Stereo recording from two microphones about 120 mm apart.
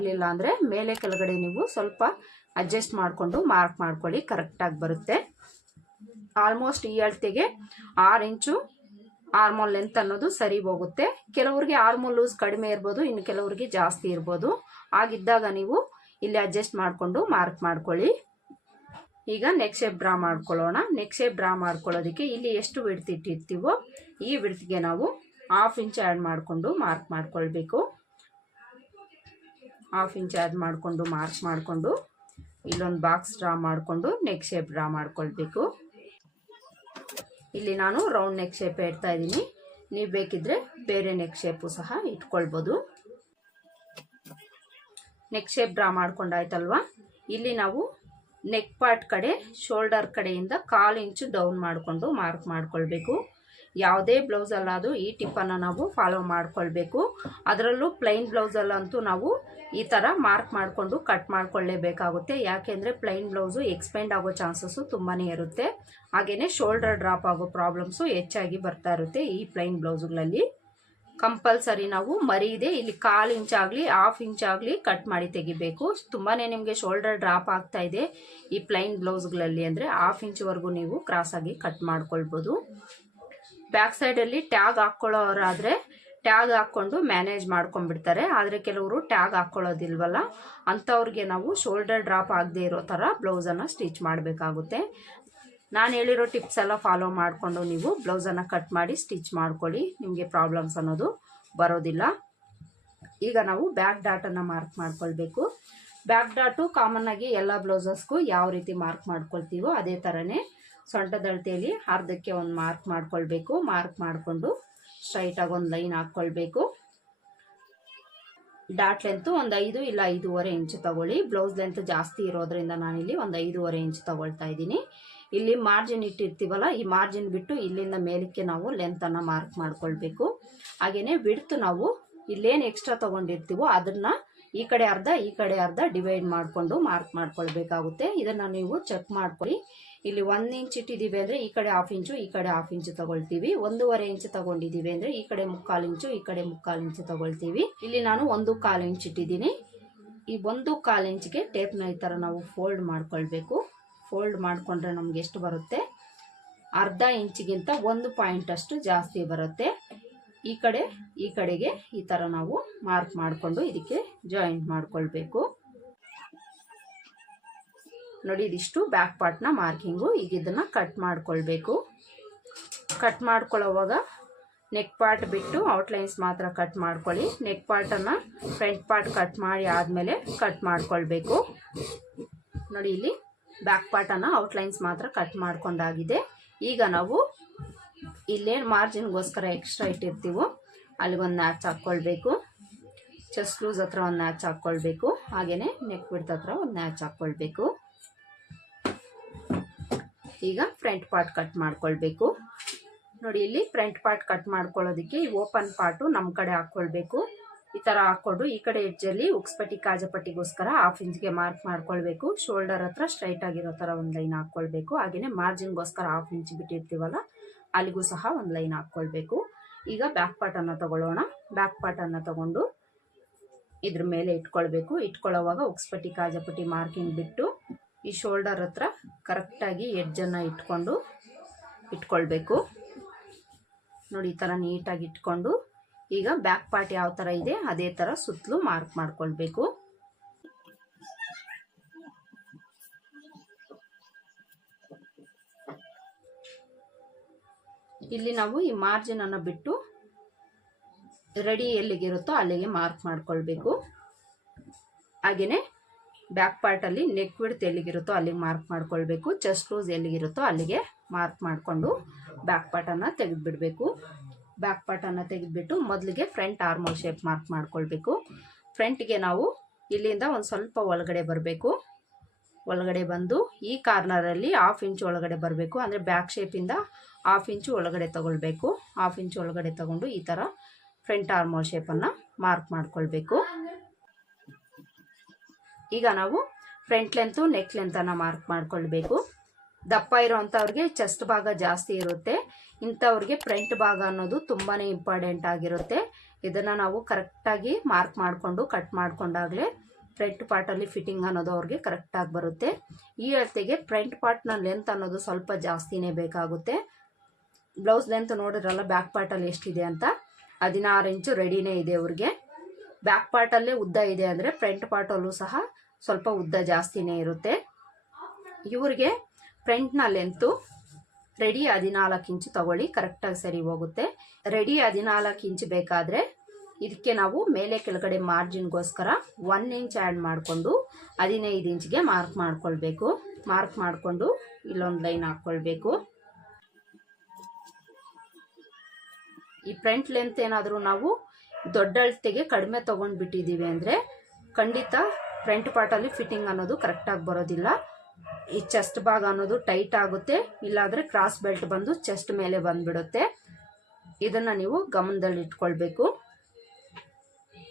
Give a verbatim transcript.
ಇಲ್ಲ ಅಂದರೆ ಮೇಲೆ ಕೆಳಗಡೆ ನೀವು ಸ್ವಲ್ಪ ಅಡ್ಜಸ್ಟ್ ಮಾಡಿಕೊಂಡು ಮಾರ್ಕ್ ಮಾಡ್ಕೊಳ್ಳಿ, ಕರೆಕ್ಟಾಗಿ ಬರುತ್ತೆ. ಆಲ್ಮೋಸ್ಟ್ ಈ ಅಳತೆಗೆ ಆರು ಇಂಚು ಆರ್ಮೋಲ್ ಲೆಂತ್ ಅನ್ನೋದು ಸರಿ ಹೋಗುತ್ತೆ. ಕೆಲವರಿಗೆ ಆರ್ಮೋಲ್ ಲೂಸ್ ಕಡಿಮೆ ಇರ್ಬೋದು, ಇನ್ನು ಕೆಲವರಿಗೆ ಜಾಸ್ತಿ ಇರ್ಬೋದು. ಆಗಿದ್ದಾಗ ನೀವು ಇಲ್ಲಿ ಅಡ್ಜಸ್ಟ್ ಮಾಡಿಕೊಂಡು ಮಾರ್ಕ್ ಮಾಡ್ಕೊಳ್ಳಿ. ಈಗ ನೆಕ್ ಶೇಪ್ ಡ್ರಾ ಮಾಡ್ಕೊಳ್ಳೋಣ. ನೆಕ್ ಶೇಪ್ ಡ್ರಾ ಮಾಡ್ಕೊಳ್ಳೋದಕ್ಕೆ ಇಲ್ಲಿ ಎಷ್ಟು ವಿಡ್ತ್ ಇಟ್ಟಿರ್ತೀವೋ ಈ ವಿಡ್ತ್ಗೆ ನಾವು ಹಾಫ್ ಇಂಚ್ ಆ್ಯಡ್ ಮಾಡಿಕೊಂಡು ಮಾರ್ಕ್ ಮಾಡ್ಕೊಳ್ಬೇಕು. ಹಾಫ್ ಇಂಚ್ ಆ್ಯಡ್ ಮಾಡಿಕೊಂಡು ಮಾರ್ಕ್ ಮಾಡಿಕೊಂಡು ಇಲ್ಲೊಂದು ಬಾಕ್ಸ್ ಡ್ರಾ ಮಾಡಿಕೊಂಡು ನೆಕ್ ಶೇಪ್ ಡ್ರಾ ಮಾಡ್ಕೊಳ್ಬೇಕು. ಇಲ್ಲಿ ನಾನು ರೌಂಡ್ ನೆಕ್ ಶೇಪ್ ಇಡ್ತಾ ಇದ್ದೀನಿ, ನೀವು ಬೇಕಿದ್ರೆ ಬೇರೆ ನೆಕ್ ಶೇಪು ಸಹ ಇಟ್ಕೊಳ್ಬೋದು. Neck shape draw ಮಾಡ್ಕೊಂಡಾಯ್ತಲ್ವಾ. ಇಲ್ಲಿ ನಾವು ನೆಕ್ ಪಾರ್ಟ್ ಕಡೆ ಶೋಲ್ಡರ್ ಕಡೆಯಿಂದ ಕಾಲು ಇಂಚು ಡೌನ್ ಮಾಡಿಕೊಂಡು ಮಾರ್ಕ್ ಮಾಡ್ಕೊಳ್ಬೇಕು. ಯಾವುದೇ ಬ್ಲೌಸಲ್ಲಾದರೂ ಈ ಟಿಪ್ಪನ್ನು ನಾವು ಫಾಲೋ ಮಾಡ್ಕೊಳ್ಬೇಕು. ಅದರಲ್ಲೂ ಪ್ಲೈನ್ ಬ್ಲೌಸಲ್ಲಂತೂ ನಾವು ಈ ಥರ ಮಾರ್ಕ್ ಮಾಡಿಕೊಂಡು ಕಟ್ ಮಾಡ್ಕೊಳ್ಳೇಬೇಕಾಗುತ್ತೆ. ಯಾಕೆಂದರೆ ಪ್ಲೈನ್ ಬ್ಲೌಸು ಎಕ್ಸ್ಪೆಂಡ್ ಆಗೋ ಚಾನ್ಸಸ್ಸು ತುಂಬಾ ಇರುತ್ತೆ. ಹಾಗೆಯೇ ಶೋಲ್ಡರ್ ಡ್ರಾಪ್ ಆಗೋ ಪ್ರಾಬ್ಲಮ್ಸು ಹೆಚ್ಚಾಗಿ ಬರ್ತಾ ಇರುತ್ತೆ ಈ ಪ್ಲೈನ್ ಬ್ಲೌಸ್ಗಳಲ್ಲಿ. ಕಂಪಲ್ಸರಿ ನಾವು ಮರೀದೆ ಇಲ್ಲಿ ಕಾಲು ಇಂಚಾಗಲಿ ಹಾಫ್ ಇಂಚಾಗಲಿ ಕಟ್ ಮಾಡಿ ತೆಗಿಬೇಕು. ತುಂಬಾ ನಿಮಗೆ ಶೋಲ್ಡರ್ ಡ್ರಾಪ್ ಆಗ್ತಾ ಇದೆ ಈ ಪ್ಲೈನ್ ಬ್ಲೌಸ್ಗಳಲ್ಲಿ ಅಂದರೆ ಹಾಫ್ ಇಂಚ್ವರೆಗೂ ನೀವು ಕ್ರಾಸಾಗಿ ಕಟ್ ಮಾಡ್ಕೊಳ್ಬೋದು. ಬ್ಯಾಕ್ ಸೈಡಲ್ಲಿ ಟ್ಯಾಗ್ ಹಾಕ್ಕೊಳ್ಳೋರಾದರೆ ಟ್ಯಾಗ್ ಹಾಕ್ಕೊಂಡು ಮ್ಯಾನೇಜ್ ಮಾಡ್ಕೊಂಡ್ಬಿಡ್ತಾರೆ. ಆದರೆ ಕೆಲವರು ಟ್ಯಾಗ್ ಹಾಕ್ಕೊಳ್ಳೋದಿಲ್ವಲ್ಲ, ಅಂಥವ್ರಿಗೆ ನಾವು ಶೋಲ್ಡರ್ ಡ್ರಾಪ್ ಆಗದೆ ಇರೋ ಥರ ಬ್ಲೌಸನ್ನು ಸ್ಟಿಚ್ ಮಾಡಬೇಕಾಗುತ್ತೆ. ನಾನು ಹೇಳಿರೋ ಟಿಪ್ಸ್ ಎಲ್ಲ ಫಾಲೋ ಮಾಡಿಕೊಂಡು ನೀವು ಬ್ಲೌಸನ್ನು ಕಟ್ ಮಾಡಿ ಸ್ಟಿಚ್ ಮಾಡ್ಕೊಳ್ಳಿ, ನಿಮಗೆ ಪ್ರಾಬ್ಲಮ್ಸ್ ಅನ್ನೋದು ಬರೋದಿಲ್ಲ. ಈಗ ನಾವು ಬ್ಯಾಕ್ ಡಾಟನ್ನು ಮಾರ್ಕ್ ಮಾಡ್ಕೊಳ್ಬೇಕು. ಬ್ಯಾಕ್ ಡಾಟು ಕಾಮನ್ನಾಗಿ ಎಲ್ಲ ಬ್ಲೌಸಸ್ಗೂ ಯಾವ ರೀತಿ ಮಾರ್ಕ್ ಮಾಡ್ಕೊಳ್ತೀವೋ ಅದೇ ಥರನೇ ಸೊಂಟದಳತೆಯಲ್ಲಿ ಅರ್ಧಕ್ಕೆ ಒಂದು ಮಾರ್ಕ್ ಮಾಡ್ಕೊಳ್ಬೇಕು. ಮಾರ್ಕ್ ಮಾಡಿಕೊಂಡು ಸ್ಟ್ರೈಟಾಗಿ ಒಂದು ಲೈನ್ ಹಾಕ್ಕೊಳ್ಬೇಕು. ಡಾಟ್ ಲೆಂತು ಒಂದು ಐದು ಇಲ್ಲ ಐದೂವರೆ ಇಂಚು ತಗೊಳ್ಳಿ. ಬ್ಲೌಸ್ ಲೆಂತ್ ಜಾಸ್ತಿ ಇರೋದ್ರಿಂದ ನಾನಿಲ್ಲಿ ಒಂದು ಐದೂವರೆ ಇಂಚು ತಗೊಳ್ತಾ ಇದ್ದೀನಿ. ಇಲ್ಲಿ ಮಾರ್ಜಿನ್ ಇಟ್ಟಿರ್ತೀವಲ್ಲ, ಈ ಮಾರ್ಜಿನ್ ಬಿಟ್ಟು ಇಲ್ಲಿಂದ ಮೇಲಕ್ಕೆ ನಾವು ಲೆಂತನ್ನು ಮಾರ್ಕ್ ಮಾಡ್ಕೊಳ್ಬೇಕು. ಹಾಗೆಯೇ ವಿಡ್ತ್ ನಾವು ಇಲ್ಲೇನು ಎಕ್ಸ್ಟ್ರಾ ತೊಗೊಂಡಿರ್ತೀವೋ ಅದನ್ನು ಈ ಕಡೆ ಅರ್ಧ ಈ ಕಡೆ ಅರ್ಧ ಡಿವೈಡ್ ಮಾಡಿಕೊಂಡು ಮಾರ್ಕ್ ಮಾಡ್ಕೊಳ್ಬೇಕಾಗುತ್ತೆ. ಇದನ್ನು ನೀವು ಚೆಕ್ ಮಾಡ್ಕೊಳ್ಳಿ. ಇಲ್ಲಿ ಒಂದು ಇಂಚ್ ಇಟ್ಟಿದ್ದೀವಿ ಅಂದರೆ ಈ ಕಡೆ ಹಾಫ್ ಇಂಚು ಈ ಕಡೆ ಹಾಫ್ ಇಂಚು ತಗೊಳ್ತೀವಿ. ಒಂದೂವರೆ ಇಂಚು ತಗೊಂಡಿದ್ದೀವಿ ಅಂದರೆ ಈ ಕಡೆ ಮುಕ್ಕಾಲು ಇಂಚು ಈ ಕಡೆ ಮುಕ್ಕಾಲು ಇಂಚು ತಗೊಳ್ತೀವಿ. ಇಲ್ಲಿ ನಾನು ಒಂದು ಕಾಲು ಇಂಚ್ ಇಟ್ಟಿದ್ದೀನಿ. ಈ ಒಂದು ಕಾಲು ಇಂಚಿಗೆ ಟೇಪ್ನ ಈ ಥರ ನಾವು ಫೋಲ್ಡ್ ಮಾಡ್ಕೊಳ್ಬೇಕು. ಫೋಲ್ಡ್ ಮಾಡಿಕೊಂಡ್ರೆ ನಮ್ಗೆ ಎಷ್ಟು ಬರುತ್ತೆ, ಅರ್ಧ ಇಂಚಿಗಿಂತ ಒಂದು ಪಾಯಿಂಟ್ ಅಷ್ಟು ಜಾಸ್ತಿ ಬರುತ್ತೆ. ಈ ಕಡೆ ಈ ಕಡೆಗೆ ಈ ಥರ ನಾವು ಮಾರ್ಕ್ ಮಾಡಿಕೊಂಡು ಇದಕ್ಕೆ ಜಾಯಿಂಟ್ ಮಾಡ್ಕೊಳ್ಬೇಕು. ನೋಡಿ, ಇದಿಷ್ಟು ಬ್ಯಾಕ್ ಪಾರ್ಟ್ನ ಮಾರ್ಕಿಂಗು. ಈಗ ಇದನ್ನು ಕಟ್ ಮಾಡ್ಕೊಳ್ಬೇಕು. ಕಟ್ ಮಾಡ್ಕೊಳ್ಳೋವಾಗ ನೆಕ್ ಪಾರ್ಟ್ ಬಿಟ್ಟು ಔಟ್ಲೈನ್ಸ್ ಮಾತ್ರ ಕಟ್ ಮಾಡ್ಕೊಳ್ಳಿ. ನೆಕ್ ಪಾರ್ಟನ್ನು ಫ್ರಂಟ್ ಪಾರ್ಟ್ ಕಟ್ ಮಾಡಿ ಆದಮೇಲೆ ಕಟ್ ಮಾಡ್ಕೊಳ್ಬೇಕು. ನೋಡಿ, ಇಲ್ಲಿ ಬ್ಯಾಕ್ ಪಾರ್ಟನ್ನು ಔಟ್ಲೈನ್ಸ್ ಮಾತ್ರ ಕಟ್ ಮಾಡ್ಕೊಂಡಾಗಿದೆ. ಈಗ ನಾವು ಇಲ್ಲೇನು ಮಾರ್ಜಿನ್ಗೋಸ್ಕರ ಎಕ್ಸ್ಟ್ರಾ ಇಟ್ಟಿರ್ತೀವೋ ಅಲ್ಲಿಗೊಂದು ನ್ಯಾಚ್ ಹಾಕ್ಕೊಳ್ಬೇಕು. ಚೆಸ್ಟ್ ಲೂಸ್ ಹತ್ರ ಒಂದು ನ್ಯಾಚ್ ಹಾಕ್ಕೊಳ್ಬೇಕು. ಹಾಗೆಯೇ ನೆಕ್ ವಿಡ್ತ್ ಹತ್ರ ಒಂದು ನ್ಯಾಚ್ ಹಾಕ್ಕೊಳ್ಬೇಕು. ಈಗ ಫ್ರಂಟ್ ಪಾರ್ಟ್ ಕಟ್ ಮಾಡ್ಕೊಳ್ಬೇಕು. ನೋಡಿ ಇಲ್ಲಿ ಫ್ರಂಟ್ ಪಾರ್ಟ್ ಕಟ್ ಮಾಡ್ಕೊಳ್ಳೋದಕ್ಕೆ ಈ ಓಪನ್ ಪಾರ್ಟು ನಮ್ಮ ಕಡೆ ಹಾಕ್ಕೊಳ್ಬೇಕು. ಈ ಥರ ಹಾಕ್ಕೊಂಡು ಈ ಕಡೆ ಎಡ್ಜಲ್ಲಿ ಉಕ್ಸ್ಪಟ್ಟಿ ಕಾಜಪಟ್ಟಿಗೋಸ್ಕರ ಹಾಫ್ ಇಂಚ್ಗೆ ಮಾರ್ಕ್ ಮಾಡ್ಕೊಳ್ಬೇಕು. ಶೋಲ್ಡರ್ ಹತ್ರ ಸ್ಟ್ರೈಟ್ ಆಗಿರೋ ಥರ ಒಂದು ಲೈನ್ ಹಾಕ್ಕೊಳ್ಬೇಕು. ಹಾಗೆಯೇ ಮಾರ್ಜಿನ್ಗೋಸ್ಕರ ಹಾಫ್ ಇಂಚ್ ಬಿಟ್ಟಿರ್ತೀವಲ್ಲ ಅಲ್ಲಿಗೂ ಸಹ ಒಂದು ಲೈನ್ ಹಾಕ್ಕೊಳ್ಬೇಕು. ಈಗ ಬ್ಯಾಕ್ ಪಾರ್ಟನ್ನು ತಗೊಳ್ಳೋಣ. ಬ್ಯಾಕ್ ಪಾರ್ಟನ್ನು ತಗೊಂಡು ಇದ್ರ ಮೇಲೆ ಇಟ್ಕೊಳ್ಬೇಕು. ಇಟ್ಕೊಳ್ಳೋವಾಗ ಉಕ್ಸ್ಪಟ್ಟಿ ಕಾಜಪಟ್ಟಿ ಮಾರ್ಕಿಂಗ್ ಬಿಟ್ಟು ಈ ಶೋಲ್ಡರ್ ಹತ್ರ ಕರೆಕ್ಟಾಗಿ ಎಡ್ಜನ್ನು ಇಟ್ಕೊಂಡು ಇಟ್ಕೊಳ್ಬೇಕು. ನೋಡಿ ಈ ಥರ ನೀಟಾಗಿ ಇಟ್ಕೊಂಡು ಈಗ ಬ್ಯಾಕ್ ಪಾರ್ಟ್ ಯಾವ ಥರ ಇದೆ ಅದೇ ಥರ ಸುತ್ತಲೂ ಮಾರ್ಕ್ ಮಾಡ್ಕೊಳ್ಬೇಕು. ಇಲ್ಲಿ ನಾವು ಈ ಮಾರ್ಜಿನ್ ಅನ್ನು ಬಿಟ್ಟು ರೆಡಿ ಎಲ್ಲಿಗಿರುತ್ತೋ ಅಲ್ಲಿಗೆ ಮಾರ್ಕ್ ಮಾಡ್ಕೊಳ್ಬೇಕು. ಹಾಗೆಯೇ ಬ್ಯಾಕ್ ಪಾರ್ಟಲ್ಲಿ ನೆಕ್ ವಿಡ್ತ್ ಎಲ್ಲಿಗಿರುತ್ತೋ ಅಲ್ಲಿಗೆ ಮಾರ್ಕ್ ಮಾಡ್ಕೊಳ್ಬೇಕು. ಚೆಸ್ಟ್ ಲೂಸ್ ಎಲ್ಲಿಗಿರುತ್ತೋ ಅಲ್ಲಿಗೆ ಮಾರ್ಕ್ ಮಾಡಿಕೊಂಡು ಬ್ಯಾಕ್ ಪಾರ್ಟನ್ನು ತೆಗೆದುಬಿಡಬೇಕು. ಬ್ಯಾಕ್ ಪಾರ್ಟನ್ನು ತೆಗೆದುಬಿಟ್ಟು ಮೊದಲಿಗೆ ಫ್ರಂಟ್ ಆರ್ಮೋಲ್ ಶೇಪ್ ಮಾರ್ಕ್ ಮಾಡ್ಕೊಳ್ಬೇಕು. ಫ್ರಂಟ್ಗೆ ನಾವು ಇಲ್ಲಿಂದ ಒಂದು ಸ್ವಲ್ಪ ಒಳಗಡೆ ಬರಬೇಕು. ಒಳಗಡೆ ಬಂದು ಈ ಕಾರ್ನರಲ್ಲಿ ಹಾಫ್ ಇಂಚ್ ಒಳಗಡೆ ಬರಬೇಕು. ಅಂದರೆ ಬ್ಯಾಕ್ ಶೇಪಿಂದ ಹಾಫ್ ಇಂಚು ಒಳಗಡೆ ತಗೊಳ್ಬೇಕು. ಹಾಫ್ ಇಂಚ್ ಒಳಗಡೆ ತಗೊಂಡು ಈ ಥರ ಫ್ರಂಟ್ ಆರ್ಮೋಲ್ ಶೇಪನ್ನು ಮಾರ್ಕ್ ಮಾಡ್ಕೊಳ್ಬೇಕು. ಈಗ ನಾವು ಫ್ರಂಟ್ ಲೆಂತು ನೆಕ್ ಲೆಂತನ್ನು ಮಾರ್ಕ್ ಮಾಡ್ಕೊಳ್ಬೇಕು. ದಪ್ಪ ಇರೋವಂಥವ್ರಿಗೆ ಚೆಸ್ಟ್ ಭಾಗ ಜಾಸ್ತಿ ಇರುತ್ತೆ. ಇಂಥವ್ರಿಗೆ ಫ್ರಂಟ್ ಭಾಗ ಅನ್ನೋದು ತುಂಬಾ ಇಂಪಾರ್ಟೆಂಟ್ ಆಗಿರುತ್ತೆ. ಇದನ್ನು ನಾವು ಕರೆಕ್ಟಾಗಿ ಮಾರ್ಕ್ ಮಾಡಿಕೊಂಡು ಕಟ್ ಮಾಡಿಕೊಂಡಾಗಲೇ ಫ್ರಂಟ್ ಪಾರ್ಟಲ್ಲಿ ಫಿಟ್ಟಿಂಗ್ ಅನ್ನೋದು ಅವ್ರಿಗೆ ಕರೆಕ್ಟಾಗಿ ಬರುತ್ತೆ. ಈ ಅಳತೆಗೆ ಫ್ರಂಟ್ ಪಾರ್ಟ್ನ ಲೆಂತ್ ಅನ್ನೋದು ಸ್ವಲ್ಪ ಜಾಸ್ತಿನೇ ಬೇಕಾಗುತ್ತೆ. ಬ್ಲೌಸ್ ಲೆಂತ್ ನೋಡಿದ್ರಲ್ಲ ಬ್ಯಾಕ್ ಪಾರ್ಟಲ್ಲಿ ಎಷ್ಟಿದೆ ಅಂತ, ಹದಿನಾರು ಇಂಚು ರೆಡಿನೇ ಇದೆ ಅವ್ರಿಗೆ. ಬ್ಯಾಕ್ ಪಾರ್ಟಲ್ಲೇ ಉದ್ದ ಇದೆ ಅಂದರೆ ಫ್ರಂಟ್ ಪಾರ್ಟಲ್ಲೂ ಸಹ ಸ್ವಲ್ಪ ಉದ್ದ ಜಾಸ್ತಿನೇ ಇರುತ್ತೆ. ಇವ್ರಿಗೆ ಫ್ರಂಟ್ನ ಲೆಂತು ರೆಡಿ ಹದಿನಾಲ್ಕು ಇಂಚು ತಗೊಳ್ಳಿ, ಕರೆಕ್ಟಾಗಿ ಸರಿ ಹೋಗುತ್ತೆ. ರೆಡಿ ಹದಿನಾಲ್ಕು ಇಂಚು ಬೇಕಾದರೆ ಇದಕ್ಕೆ ನಾವು ಮೇಲೆ ಕೆಳಗಡೆ ಮಾರ್ಜಿನ್ಗೋಸ್ಕರ ಒನ್ ಇಂಚ್ ಆ್ಯಡ್ ಮಾಡಿಕೊಂಡು ಹದಿನೈದು ಇಂಚ್ಗೆ ಮಾರ್ಕ್ ಮಾಡ್ಕೊಳ್ಬೇಕು. ಮಾರ್ಕ್ ಮಾಡಿಕೊಂಡು ಇಲ್ಲೊಂದು ಲೈನ್ ಹಾಕ್ಕೊಳ್ಬೇಕು. ಈ ಫ್ರಂಟ್ ಲೆಂತ್ ಏನಾದರೂ ನಾವು ದೊಡ್ಡ ಅಳತೆಗೆ ಕಡಿಮೆ ತೊಗೊಂಡು ಬಿಟ್ಟಿದ್ದೀವಿ ಅಂದರೆ ಖಂಡಿತ ಫ್ರಂಟ್ ಪಾರ್ಟಲ್ಲಿ ಫಿಟ್ಟಿಂಗ್ ಅನ್ನೋದು ಕರೆಕ್ಟಾಗಿ ಬರೋದಿಲ್ಲ. ಈ ಚೆಸ್ಟ್ ಭಾಗ ಅನ್ನೋದು ಟೈಟ್ ಆಗುತ್ತೆ, ಇಲ್ಲಾಂದರೆ ಕ್ರಾಸ್ ಬೆಲ್ಟ್ ಬಂದು ಚೆಸ್ಟ್ ಮೇಲೆ ಬಂದುಬಿಡುತ್ತೆ. ಇದನ್ನು ನೀವು ಗಮನದಲ್ಲಿ ಇಟ್ಕೊಳ್ಬೇಕು.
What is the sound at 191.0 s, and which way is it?
A woman's voice, 35° right (ahead or behind).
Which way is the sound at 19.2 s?
20° right (ahead or behind).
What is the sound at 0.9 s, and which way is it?
Speech, centre (ahead or behind).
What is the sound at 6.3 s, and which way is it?
A woman's voice, 20° right (ahead or behind).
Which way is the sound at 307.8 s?
25° right (ahead or behind).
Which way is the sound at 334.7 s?
45° right (ahead or behind).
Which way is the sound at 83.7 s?
10° right (ahead or behind).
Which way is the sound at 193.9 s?
35° right (ahead or behind).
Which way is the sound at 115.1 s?
50° right (ahead or behind).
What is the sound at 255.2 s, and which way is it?
Speech, 15° right (ahead or behind).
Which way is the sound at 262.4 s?
35° right (ahead or behind).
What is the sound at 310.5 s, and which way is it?
Speech, 25° right (ahead or behind).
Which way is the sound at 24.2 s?
20° right (ahead or behind).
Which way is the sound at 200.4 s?
25° right (ahead or behind).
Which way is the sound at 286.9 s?
25° right (ahead or behind).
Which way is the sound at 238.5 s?
20° right (ahead or behind).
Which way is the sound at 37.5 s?
20° right (ahead or behind).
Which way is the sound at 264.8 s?
35° right (ahead or behind).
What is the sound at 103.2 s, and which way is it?
A woman's voice, 25° right (ahead or behind).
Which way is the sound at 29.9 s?
15° right (ahead or behind).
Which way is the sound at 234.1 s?
20° right (ahead or behind).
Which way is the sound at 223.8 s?
20° right (ahead or behind).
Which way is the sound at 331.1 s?
40° right (ahead or behind).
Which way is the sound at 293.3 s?
Centre (ahead or behind).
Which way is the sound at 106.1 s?
45° right (ahead or behind).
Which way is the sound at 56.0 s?
10° right (ahead or behind).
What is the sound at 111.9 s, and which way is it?
A woman's voice, 55° right (ahead or behind).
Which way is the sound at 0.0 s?
25° right (ahead or behind).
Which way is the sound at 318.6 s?
20° right (ahead or behind).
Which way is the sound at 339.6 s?
30° right (ahead or behind).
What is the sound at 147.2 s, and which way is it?
Speech, 60° right (ahead or behind).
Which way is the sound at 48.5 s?
15° right (ahead or behind).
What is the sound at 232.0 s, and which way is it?
Speech, 20° right (ahead or behind).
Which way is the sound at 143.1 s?
55° right (ahead or behind).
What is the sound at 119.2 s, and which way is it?
A woman's voice, 50° right (ahead or behind).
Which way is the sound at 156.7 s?
55° right (ahead or behind).